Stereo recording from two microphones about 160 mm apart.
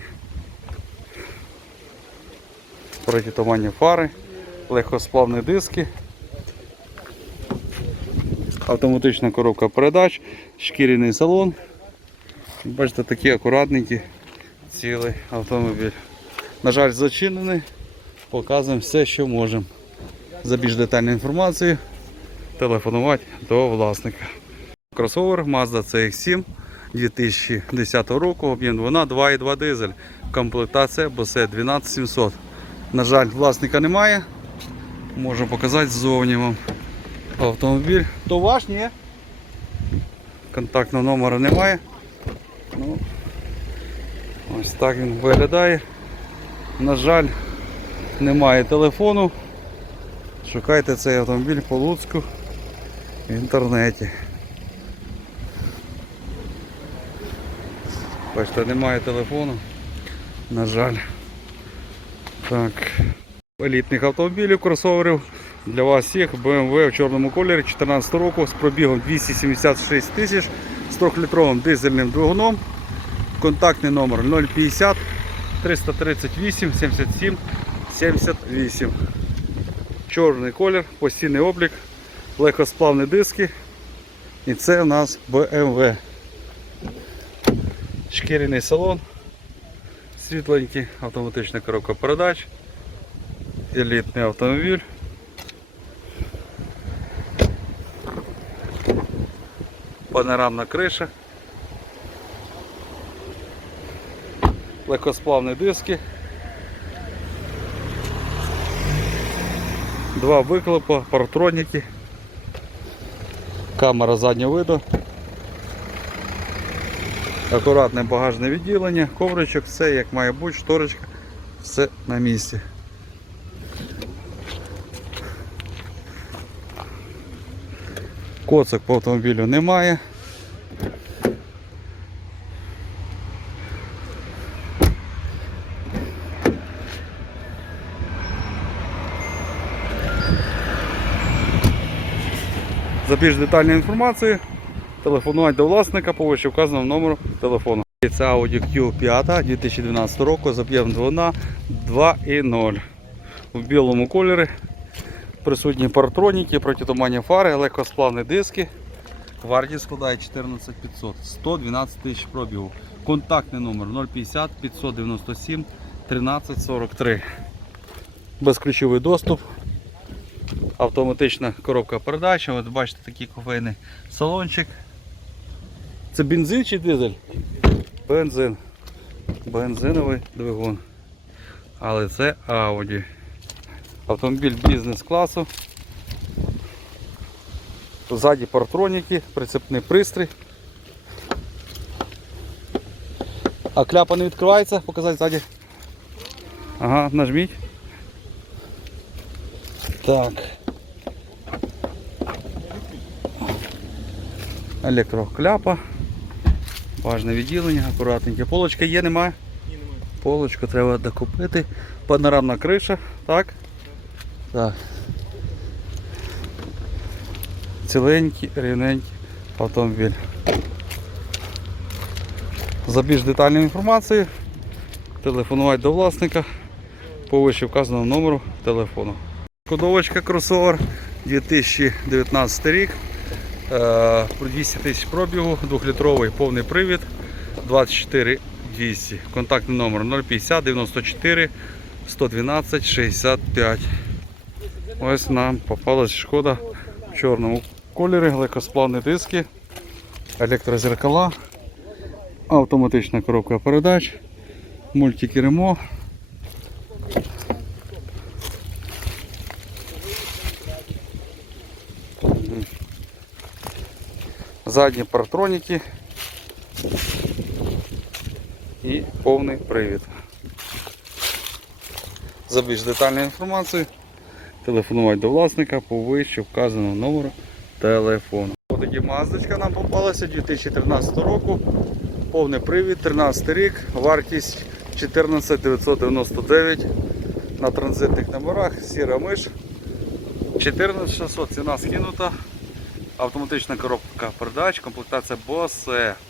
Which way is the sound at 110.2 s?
15° right (ahead or behind).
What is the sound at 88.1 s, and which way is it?
Speech, 5° right (ahead or behind).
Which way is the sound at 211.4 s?
25° right (ahead or behind).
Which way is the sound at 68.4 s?
15° right (ahead or behind).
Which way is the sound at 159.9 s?
20° left (ahead or behind).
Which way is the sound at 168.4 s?
20° right (ahead or behind).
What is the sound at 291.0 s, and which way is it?
Speech, 10° left (ahead or behind).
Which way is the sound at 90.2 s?
10° right (ahead or behind).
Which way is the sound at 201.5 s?
25° right (ahead or behind).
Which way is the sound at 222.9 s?
5° right (ahead or behind).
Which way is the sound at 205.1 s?
15° right (ahead or behind).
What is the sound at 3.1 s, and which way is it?
Speech, 10° right (ahead or behind).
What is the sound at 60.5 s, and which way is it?
Speech, 15° right (ahead or behind).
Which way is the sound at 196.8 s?
10° right (ahead or behind).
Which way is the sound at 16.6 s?
25° right (ahead or behind).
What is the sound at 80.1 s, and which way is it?
Speech, 5° right (ahead or behind).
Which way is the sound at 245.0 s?
10° right (ahead or behind).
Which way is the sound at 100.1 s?
10° right (ahead or behind).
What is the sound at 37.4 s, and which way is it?
Speech, 30° right (ahead or behind).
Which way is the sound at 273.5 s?
20° right (ahead or behind).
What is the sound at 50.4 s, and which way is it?
Speech, 15° right (ahead or behind).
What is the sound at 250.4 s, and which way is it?
Speech, 20° right (ahead or behind).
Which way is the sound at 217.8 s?
15° right (ahead or behind).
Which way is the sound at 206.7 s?
Centre (ahead or behind).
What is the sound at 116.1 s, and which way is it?
Vehicle, 60° right (ahead or behind).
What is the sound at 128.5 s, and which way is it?
Speech, 15° right (ahead or behind).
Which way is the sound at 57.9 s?
20° right (ahead or behind).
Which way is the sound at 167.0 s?
5° right (ahead or behind).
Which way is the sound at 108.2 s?
40° right (ahead or behind).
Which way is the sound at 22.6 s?
10° right (ahead or behind).